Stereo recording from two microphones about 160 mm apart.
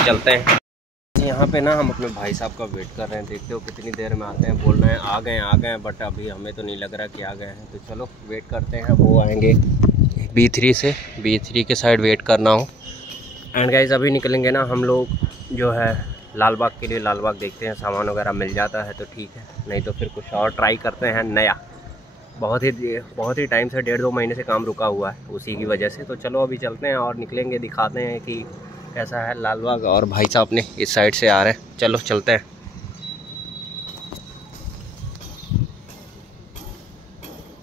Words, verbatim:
चलते हैं। यहाँ पे ना हम अपने भाई साहब का वेट कर रहे हैं, देखते हो कितनी देर में आते हैं। बोल रहे हैं आ गए आ गए, बट अभी हमें तो नहीं लग रहा कि आ गए हैं। तो चलो वेट करते हैं, वो आएंगे बी थ्री से, बी थ्री के साइड वेट करना हो। एंड गाइस अभी निकलेंगे ना हम लोग जो है लाल बाग के लिए। लाल बाग देखते हैं सामान वगैरह मिल जाता है तो ठीक है, नहीं तो फिर कुछ और ट्राई करते हैं नया। बहुत ही बहुत ही टाइम से, डेढ़ दो महीने से काम रुका हुआ है उसी की वजह से। तो चलो अभी चलते हैं और निकलेंगे, दिखाते हैं कि कैसा है लाल बाग। और भाई साहब अपने इस साइड से आ रहे हैं, चलो चलते हैं।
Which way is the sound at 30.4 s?
5° left (ahead or behind).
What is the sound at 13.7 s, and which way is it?
A man's voice, 20° left (ahead or behind).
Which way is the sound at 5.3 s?
15° left (ahead or behind).